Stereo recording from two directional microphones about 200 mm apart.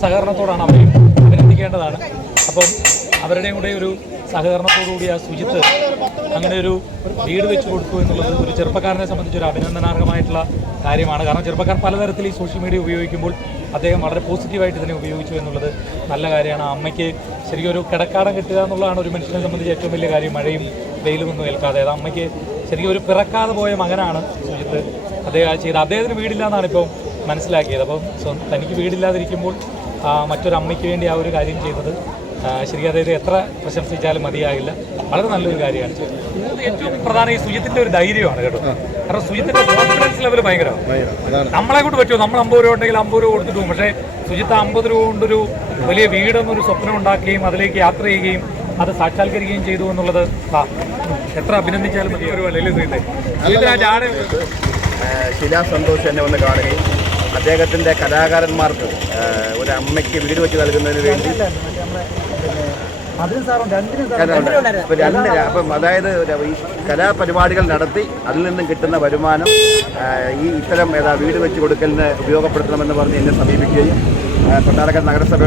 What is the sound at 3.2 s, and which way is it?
A man's voice, 5° left (ahead or behind).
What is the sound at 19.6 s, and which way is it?
Speech, centre (ahead or behind).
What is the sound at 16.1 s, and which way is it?
A man's voice, centre (ahead or behind).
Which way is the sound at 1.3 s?
Centre (ahead or behind).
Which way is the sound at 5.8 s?
40° right (ahead or behind).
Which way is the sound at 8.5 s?
Centre (ahead or behind).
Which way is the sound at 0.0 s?
Centre (ahead or behind).